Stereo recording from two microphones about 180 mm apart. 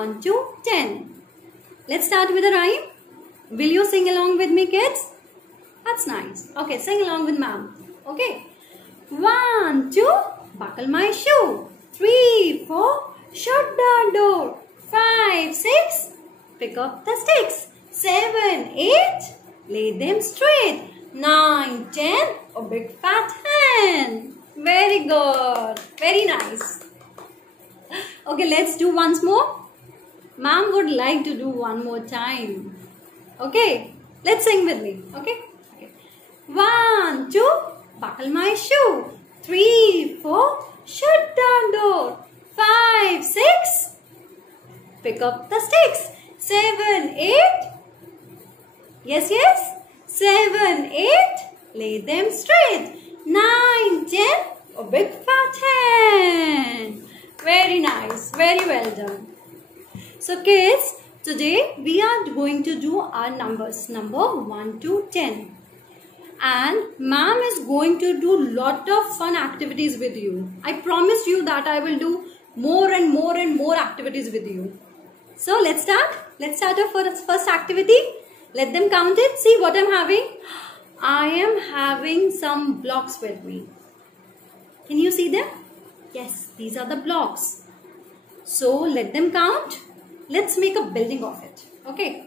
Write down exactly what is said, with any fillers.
one to ten. Let's start with a rhyme. Will you sing along with me, kids? That's nice. Okay, sing along with ma'am. Okay. One, two, buckle my shoe. Three, four, shut the door. Five, six, pick up the sticks. Seven, eight, lay them straight. Nine, ten, a big fat hen. Very good. Very nice. Okay, let's do once more. Ma'am would like to do one more time. Okay, let's sing with me. Okay. Okay. One, two, buckle my shoe. Three, four, shut the door. Five, six, pick up the sticks. Seven, eight. Yes, yes. Seven, eight, lay them straight. Nine, ten, a big fat hen. Very nice. Very well done. So kids, today we are going to do our numbers, number one to ten. And ma'am is going to do lot of fun activities with you. I promise you that I will do more and more and more activities with you. So let's start. Let's start our first, first activity. Let them count it. See what I'm having. I am having some blocks with me. Can you see them? Yes, these are the blocks. So let them count. Let's make a building of it. Okay.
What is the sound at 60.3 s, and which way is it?
A woman's voice, 5° right (ahead or behind).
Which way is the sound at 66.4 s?
5° right (ahead or behind).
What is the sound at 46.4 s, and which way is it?
A woman's voice, 5° right (ahead or behind).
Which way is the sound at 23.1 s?
5° right (ahead or behind).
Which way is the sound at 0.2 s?
10° right (ahead or behind).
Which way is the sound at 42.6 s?
5° right (ahead or behind).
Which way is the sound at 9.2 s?
5° right (ahead or behind).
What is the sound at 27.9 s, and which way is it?
A woman's voice, 10° right (ahead or behind).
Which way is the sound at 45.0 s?
5° right (ahead or behind).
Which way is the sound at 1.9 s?
5° right (ahead or behind).